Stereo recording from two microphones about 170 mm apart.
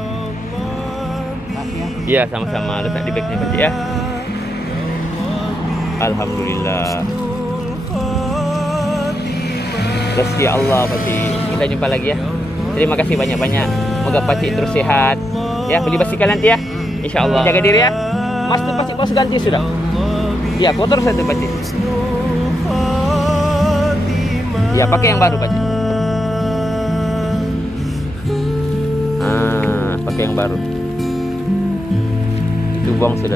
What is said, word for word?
Iya, sama-sama. Letak di bagnya Pak ya. Alhamdulillah. Rezeki Allah Pakcik. Kita jumpa lagi ya. Terima kasih banyak-banyak. Moga Pakcik terus sehat. Ya, beli basikal nanti ya. Insya-Allah. Jaga diri ya. Mas tuh Pakcik bos ganti sudah. Iya, kotor saja Pakcik. Ya, pakai yang baru Pakcik. Ah, pakai yang baru. Itu buang sudah.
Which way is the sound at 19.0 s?
25° left (ahead or behind).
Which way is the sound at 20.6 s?
25° left (ahead or behind).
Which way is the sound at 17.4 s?
15° left (ahead or behind).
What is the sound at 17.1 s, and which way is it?
Speech, centre (ahead or behind).